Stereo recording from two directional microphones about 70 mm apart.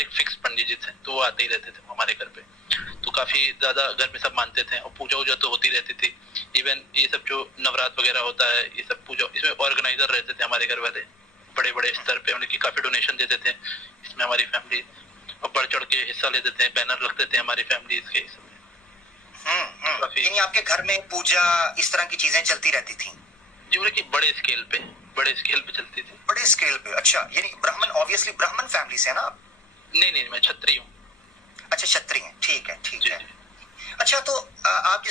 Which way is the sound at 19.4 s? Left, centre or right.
Centre.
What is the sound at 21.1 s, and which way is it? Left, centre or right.
A man's voice, centre.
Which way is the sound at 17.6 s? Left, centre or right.
Centre.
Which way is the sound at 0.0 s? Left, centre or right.
Centre.